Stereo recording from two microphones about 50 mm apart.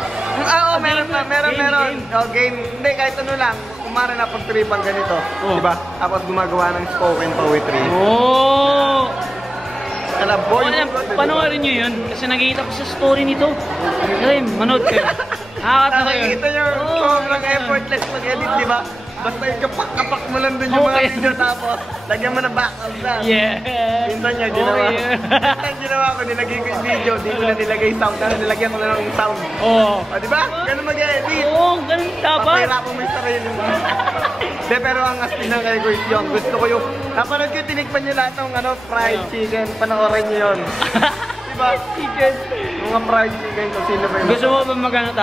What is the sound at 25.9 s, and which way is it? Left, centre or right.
Speech, right.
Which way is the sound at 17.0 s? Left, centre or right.
Centre.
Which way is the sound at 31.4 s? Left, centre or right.
Centre.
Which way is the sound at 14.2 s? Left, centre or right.
Centre.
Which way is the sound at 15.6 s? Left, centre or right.
Centre.